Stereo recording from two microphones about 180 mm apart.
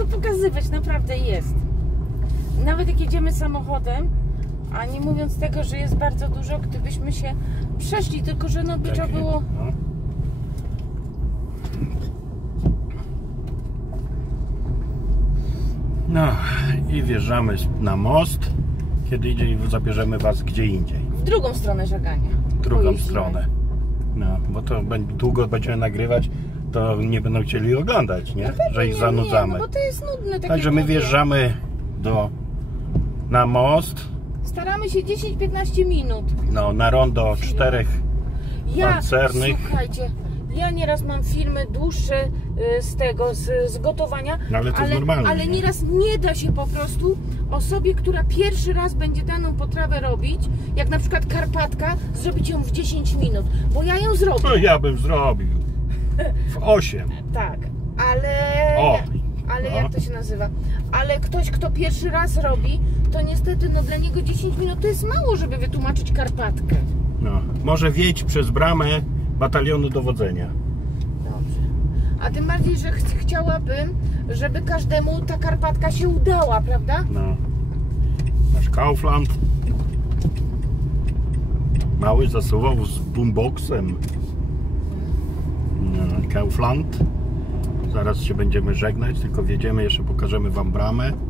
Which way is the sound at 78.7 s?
5° right (ahead or behind).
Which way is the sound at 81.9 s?
Centre (ahead or behind).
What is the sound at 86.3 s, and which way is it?
Speech, centre (ahead or behind).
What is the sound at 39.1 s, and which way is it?
Speech, 10° left (ahead or behind).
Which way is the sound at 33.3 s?
5° left (ahead or behind).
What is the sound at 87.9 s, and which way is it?
Speech, 5° left (ahead or behind).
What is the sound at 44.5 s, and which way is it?
Speech, 5° left (ahead or behind).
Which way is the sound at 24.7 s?
10° left (ahead or behind).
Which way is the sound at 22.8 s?
10° left (ahead or behind).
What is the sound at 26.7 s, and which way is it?
Speech, 10° left (ahead or behind).